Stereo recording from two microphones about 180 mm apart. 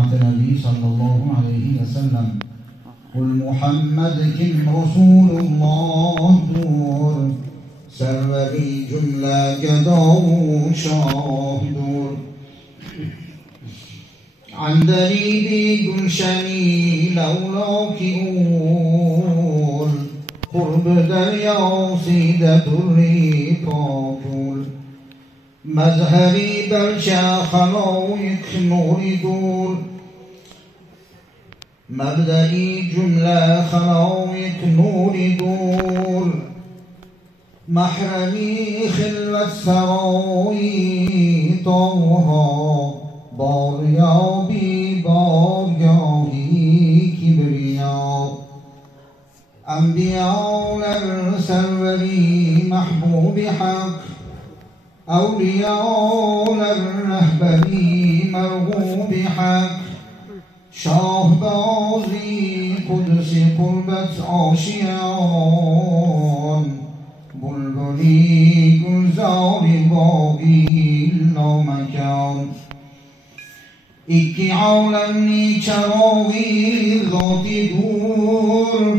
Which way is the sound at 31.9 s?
Centre (ahead or behind).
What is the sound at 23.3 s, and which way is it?
Mantra, centre (ahead or behind).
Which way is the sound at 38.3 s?
25° left (ahead or behind).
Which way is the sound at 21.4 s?
Centre (ahead or behind).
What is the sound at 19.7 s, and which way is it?
Speech, centre (ahead or behind).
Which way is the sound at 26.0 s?
Centre (ahead or behind).